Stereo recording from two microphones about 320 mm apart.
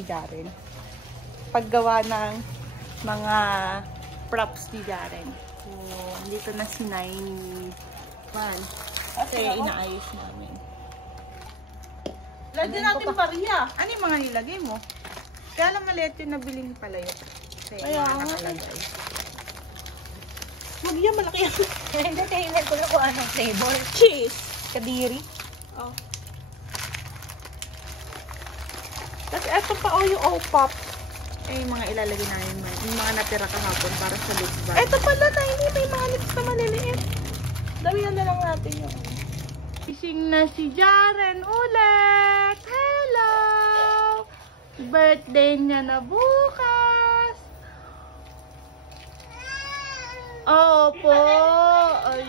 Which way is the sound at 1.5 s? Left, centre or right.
Centre.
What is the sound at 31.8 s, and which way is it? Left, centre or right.
Speech, centre.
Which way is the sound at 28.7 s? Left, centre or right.
Centre.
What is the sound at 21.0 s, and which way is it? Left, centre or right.
Speech, left.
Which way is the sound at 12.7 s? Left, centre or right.
Centre.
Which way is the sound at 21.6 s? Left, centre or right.
Centre.